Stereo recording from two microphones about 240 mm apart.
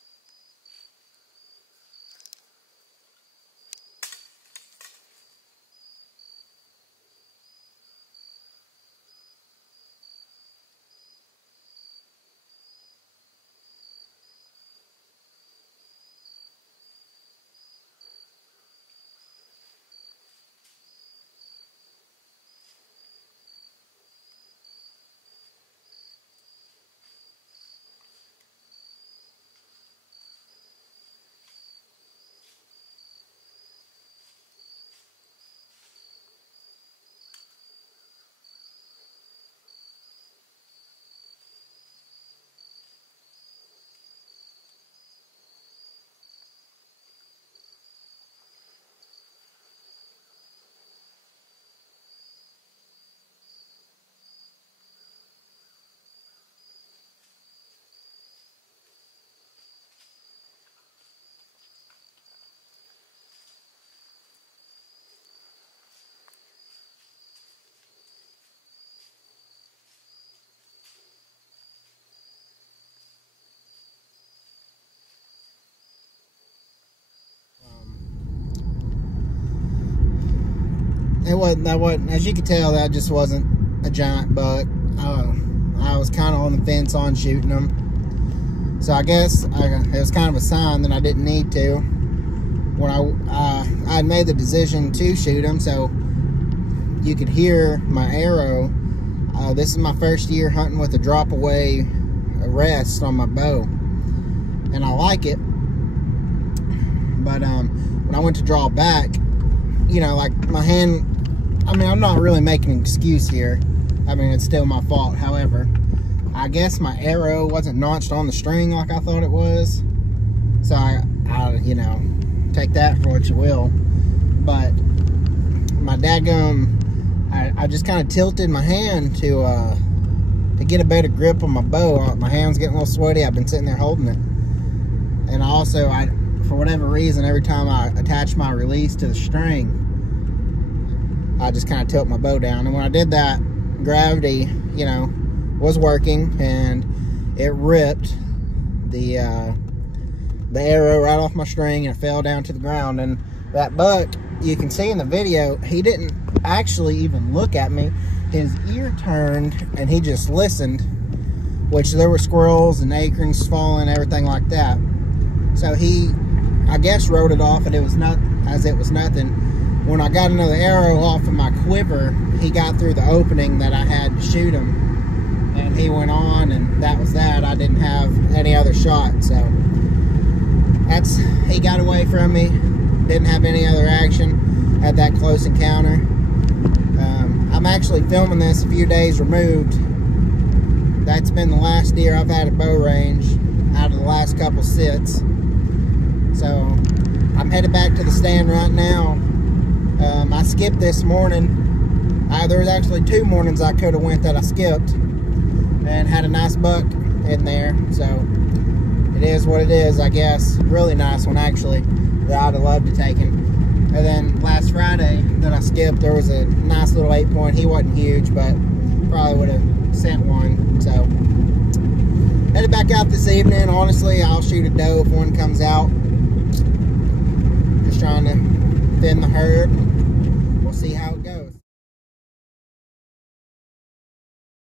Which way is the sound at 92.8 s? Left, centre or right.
Centre.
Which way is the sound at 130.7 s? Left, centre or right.
Centre.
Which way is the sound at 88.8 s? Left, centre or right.
Centre.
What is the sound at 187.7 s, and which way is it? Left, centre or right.
Speech, centre.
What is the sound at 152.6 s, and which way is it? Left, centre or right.
Speech, centre.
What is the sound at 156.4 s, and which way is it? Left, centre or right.
Speech, centre.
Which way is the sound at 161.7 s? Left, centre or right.
Centre.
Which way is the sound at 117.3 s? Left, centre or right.
Centre.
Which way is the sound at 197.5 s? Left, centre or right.
Centre.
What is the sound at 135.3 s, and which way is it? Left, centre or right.
Speech, centre.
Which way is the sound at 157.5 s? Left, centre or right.
Centre.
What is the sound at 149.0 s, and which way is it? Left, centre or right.
Speech, centre.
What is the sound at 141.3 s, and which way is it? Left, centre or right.
Speech, centre.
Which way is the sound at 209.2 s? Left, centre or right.
Centre.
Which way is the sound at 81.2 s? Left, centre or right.
Centre.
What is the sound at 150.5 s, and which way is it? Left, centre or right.
Speech, centre.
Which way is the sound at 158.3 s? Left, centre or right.
Left.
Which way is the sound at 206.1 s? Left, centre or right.
Centre.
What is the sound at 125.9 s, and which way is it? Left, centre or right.
Speech, centre.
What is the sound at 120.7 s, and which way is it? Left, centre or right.
Speech, centre.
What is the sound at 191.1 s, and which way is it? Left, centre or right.
Speech, centre.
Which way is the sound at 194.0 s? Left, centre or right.
Centre.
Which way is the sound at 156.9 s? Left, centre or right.
Centre.